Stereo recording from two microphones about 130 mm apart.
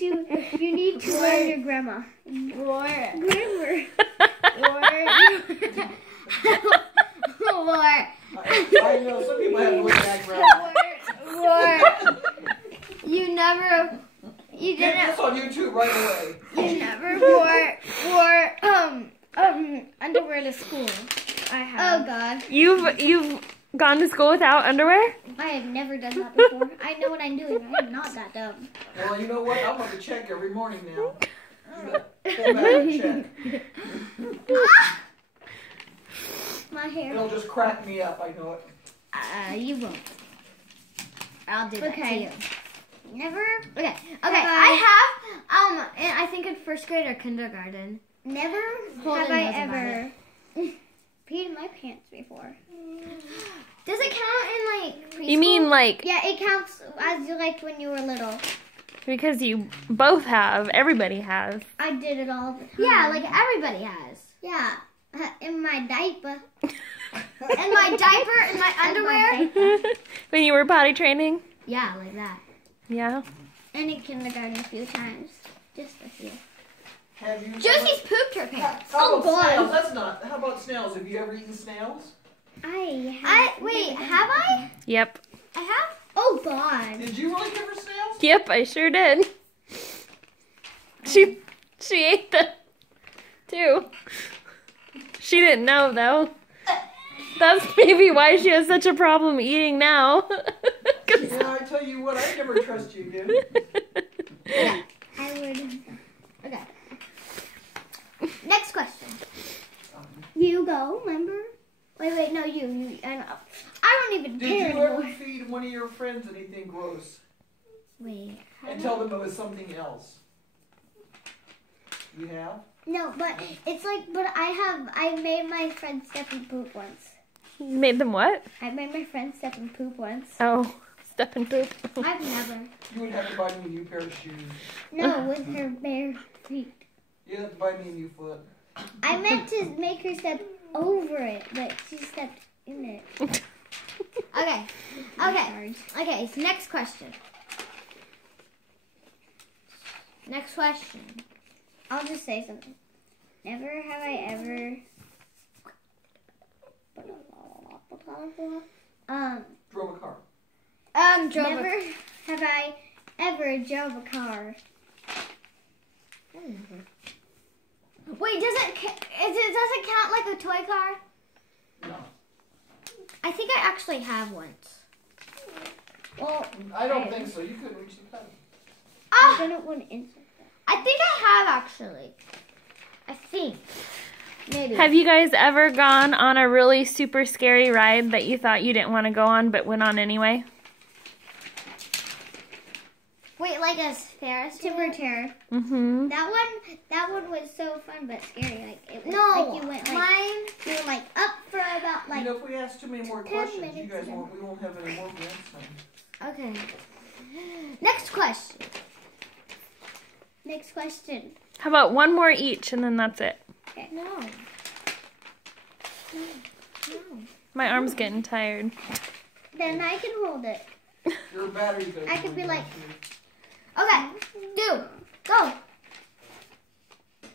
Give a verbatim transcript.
to, you need to learn your grammar. Or grammar. Or or I know some people have really bad grammar. Or you never you didn't get this on YouTube right away. You never wore wore um um underwear to school. I have. Oh God. You've you've gone to school without underwear? I have never done that before. I know what I'm doing. I am not that dumb. Well, you know what? I'm going to check every morning now. Pull back and check. My hair. It'll just crack me up. I know it. Uh, you won't. I'll do that okay. to you. Never. Okay. Okay. Uh, I have. Um. And I think in first grade or kindergarten. Never have I ever peed my pants before. Does it count in like preschool? You mean like? Yeah, it counts as you like when you were little. Because you both have. Everybody has. I did it all the time. Yeah, like everybody has. Yeah, uh, in my diaper. in my diaper, in my underwear. When you were potty training. Yeah, like that. Yeah. And in kindergarten a few times, just a few. Have you Josie's pooped her pants. How, how oh God. Snails? That's not. How about snails? Have you ever eaten snails? I have. I, wait, have I? Yep. I have? Oh, God. Did you really give her snails? Yep, I sure did. She she ate them, too. She didn't know, though. That's maybe why she has such a problem eating now. Yeah, I tell you what, I never trust you, dude. Yeah, I would. Okay. Next question. You go, remember? Wait, wait, no, you. you I, don't, I don't even Did care Did you anymore. ever feed one of your friends anything gross? Wait. And tell them it was something else? You have? No, but it's like, but I have, I made my friend step and poop once. You made them what? I made my friend step and poop once. Oh, step and poop. I've never. You would have to buy me a new pair of shoes. No, with her bare feet. You have to buy me a new foot. I meant to make her step over it, but she stepped in it. Okay. Okay. Okay, so next question. Next question. I'll just say something. Never have I ever um drove a car. Um drove Never a... have I ever drove a car. I never. Wait, does it, is it does it count like a toy car? No. I think I actually have once. Well, I don't I, think so. You couldn't reach the pedal. Ah, I didn't want to insert that. I think I have actually. I think. Maybe. Have you guys ever gone on a really super scary ride that you thought you didn't want to go on but went on anyway? Wait, like a Ferris Timber Terror. Mm-hmm. That one, that one was so fun but scary. Like it was, no, like you went like, mine. You were like up for about like. You know, if we ask too many more questions, you guys won't. We won't have any more for next time. Okay. Next question. Next question. How about one more each, and then that's it? Okay. No. No. No. My arm's getting tired. Then I can hold it. Your battery's good. I could be like. Okay, do, go.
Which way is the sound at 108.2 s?
5° right (ahead or behind).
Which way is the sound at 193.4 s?
25° left (ahead or behind).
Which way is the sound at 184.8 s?
10° left (ahead or behind).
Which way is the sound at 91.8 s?
Centre (ahead or behind).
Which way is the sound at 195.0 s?
Centre (ahead or behind).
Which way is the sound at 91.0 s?
5° left (ahead or behind).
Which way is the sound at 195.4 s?
20° left (ahead or behind).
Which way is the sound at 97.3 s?
5° left (ahead or behind).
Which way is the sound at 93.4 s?
Centre (ahead or behind).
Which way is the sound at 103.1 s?
5° left (ahead or behind).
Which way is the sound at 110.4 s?
15° right (ahead or behind).